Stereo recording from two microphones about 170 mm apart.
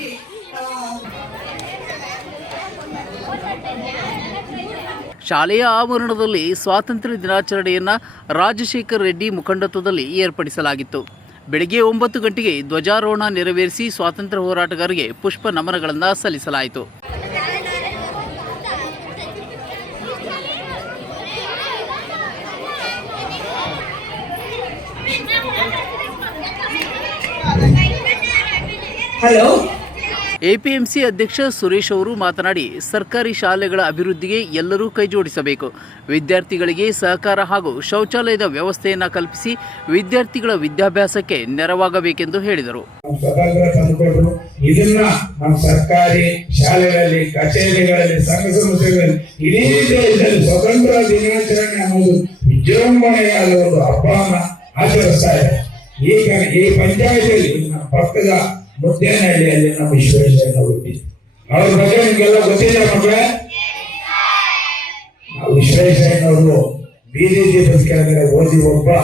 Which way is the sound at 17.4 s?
55° left (ahead or behind).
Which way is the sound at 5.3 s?
5° right (ahead or behind).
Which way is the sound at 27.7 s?
60° left (ahead or behind).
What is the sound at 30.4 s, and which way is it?
Speech, 5° right (ahead or behind).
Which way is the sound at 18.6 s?
45° left (ahead or behind).